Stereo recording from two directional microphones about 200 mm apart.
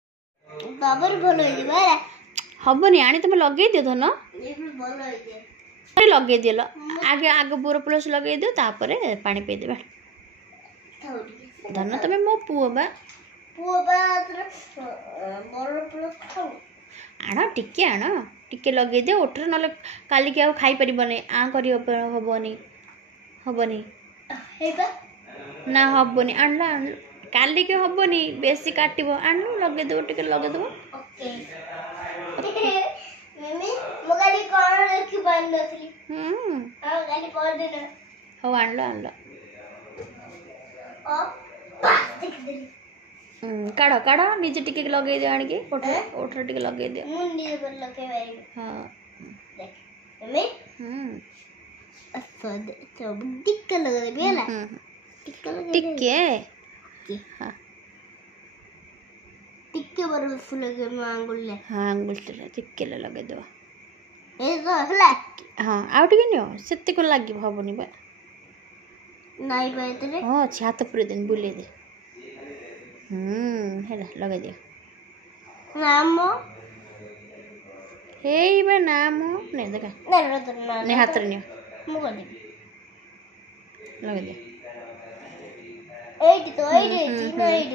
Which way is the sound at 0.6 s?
60° left (ahead or behind).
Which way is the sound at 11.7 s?
35° right (ahead or behind).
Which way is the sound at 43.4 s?
25° right (ahead or behind).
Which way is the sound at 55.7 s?
40° right (ahead or behind).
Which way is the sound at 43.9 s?
25° right (ahead or behind).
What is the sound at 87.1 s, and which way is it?
A child's voice, 30° right (ahead or behind).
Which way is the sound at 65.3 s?
45° right (ahead or behind).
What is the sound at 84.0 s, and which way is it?
A woman's voice, 45° right (ahead or behind).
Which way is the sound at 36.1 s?
30° right (ahead or behind).